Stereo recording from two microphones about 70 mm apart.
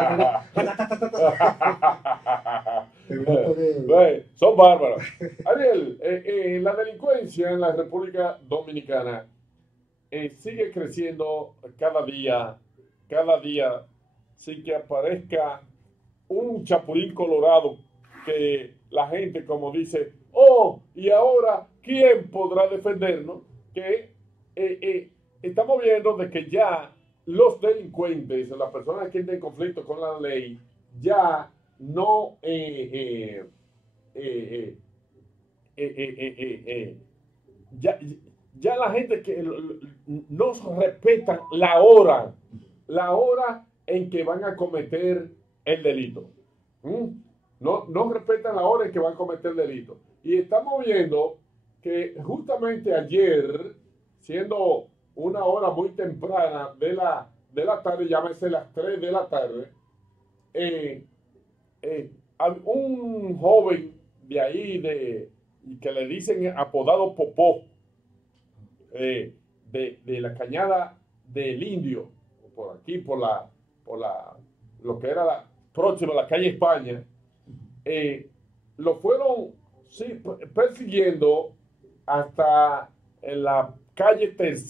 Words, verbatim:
Son bárbaros. Ariel, eh, eh, la delincuencia en la República Dominicana eh, sigue creciendo cada día, cada día, sin que aparezca un chapulín colorado que la gente como dice, oh, y ahora, ¿quién podrá defendernos? Que eh, eh, estamos viendo de que ya los delincuentes, las personas que están en conflicto con la ley, ya no eh, eh, eh, eh, eh, eh, eh, eh, ya, ya la gente que no respeta la hora, la hora en que van a cometer el delito. ¿Mm? No, no respetan la hora en que van a cometer el delito. Y estamos viendo que justamente ayer, siendo una hora muy temprana de la, de la tarde, llámese las tres de la tarde, eh, eh, un joven de ahí, de, que le dicen apodado Popó, eh, de, de la Cañada del Indio, por aquí, por la, por la, lo que era la próxima, la calle España, eh, lo fueron sí, persiguiendo hasta en la calle Tercera.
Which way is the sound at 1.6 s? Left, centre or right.
Left.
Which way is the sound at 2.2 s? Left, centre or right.
Left.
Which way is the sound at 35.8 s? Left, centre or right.
Left.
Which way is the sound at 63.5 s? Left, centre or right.
Left.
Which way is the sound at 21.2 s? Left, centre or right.
Left.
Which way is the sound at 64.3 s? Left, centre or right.
Left.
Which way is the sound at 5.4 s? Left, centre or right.
Left.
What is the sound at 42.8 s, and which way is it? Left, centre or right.
Speech, left.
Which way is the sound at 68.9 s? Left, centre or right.
Centre.